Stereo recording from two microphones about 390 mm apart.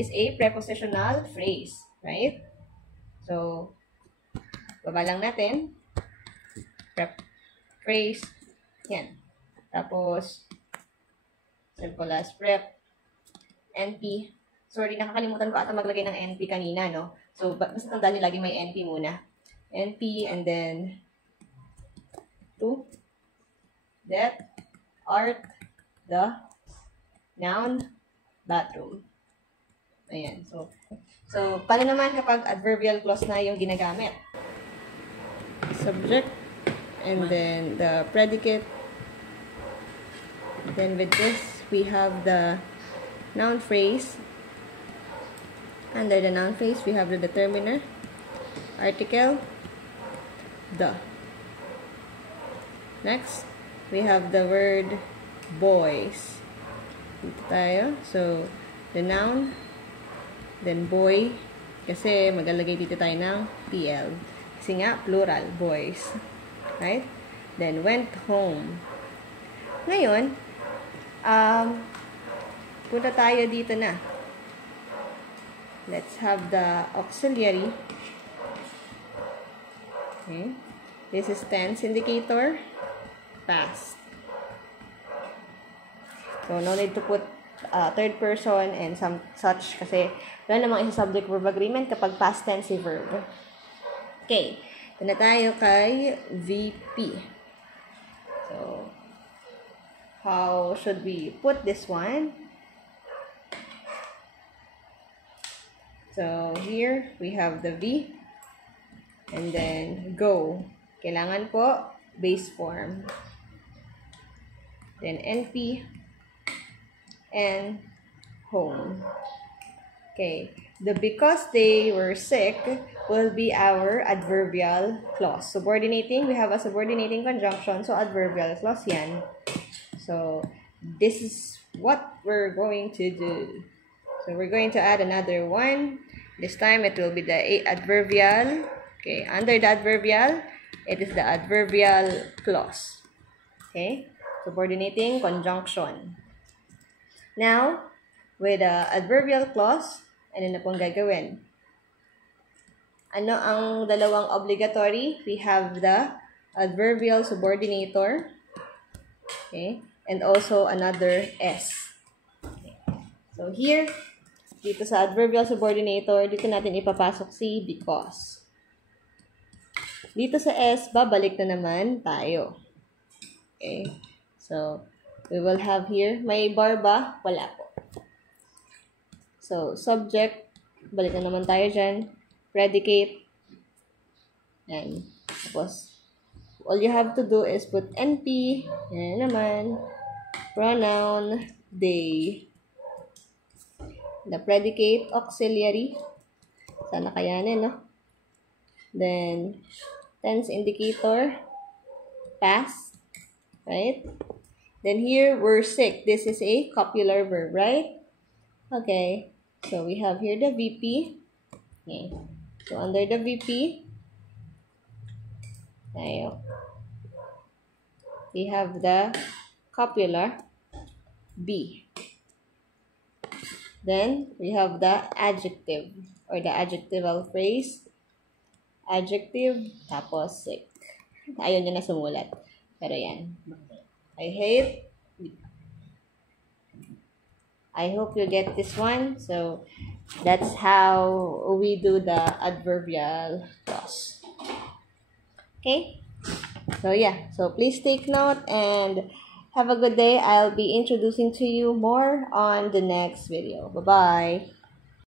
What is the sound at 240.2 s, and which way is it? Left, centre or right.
A woman's voice, centre.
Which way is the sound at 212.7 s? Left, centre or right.
Centre.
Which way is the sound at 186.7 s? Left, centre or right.
Centre.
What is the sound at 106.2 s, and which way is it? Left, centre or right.
A woman's voice, left.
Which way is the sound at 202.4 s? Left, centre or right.
Centre.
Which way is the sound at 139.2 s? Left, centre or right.
Left.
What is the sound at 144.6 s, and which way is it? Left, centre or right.
A woman's voice, centre.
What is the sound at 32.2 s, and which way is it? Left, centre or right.
A woman's voice, left.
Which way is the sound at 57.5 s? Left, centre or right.
Left.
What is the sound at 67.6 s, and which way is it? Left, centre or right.
Speech, left.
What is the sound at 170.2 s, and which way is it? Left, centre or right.
A woman's voice, centre.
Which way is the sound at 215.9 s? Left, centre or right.
Centre.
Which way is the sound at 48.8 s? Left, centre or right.
Left.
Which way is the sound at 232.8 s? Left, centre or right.
Centre.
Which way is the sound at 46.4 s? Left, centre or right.
Left.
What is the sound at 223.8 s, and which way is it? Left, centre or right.
Speech, centre.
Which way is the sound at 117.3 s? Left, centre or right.
Left.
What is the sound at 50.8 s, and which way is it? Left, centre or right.
Speech, left.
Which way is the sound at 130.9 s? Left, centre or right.
Left.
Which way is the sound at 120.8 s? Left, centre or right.
Left.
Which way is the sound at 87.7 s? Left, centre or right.
Centre.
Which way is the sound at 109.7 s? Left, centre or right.
Left.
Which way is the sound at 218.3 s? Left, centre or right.
Centre.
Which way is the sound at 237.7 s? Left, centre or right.
Centre.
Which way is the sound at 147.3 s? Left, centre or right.
Centre.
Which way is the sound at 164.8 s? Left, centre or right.
Centre.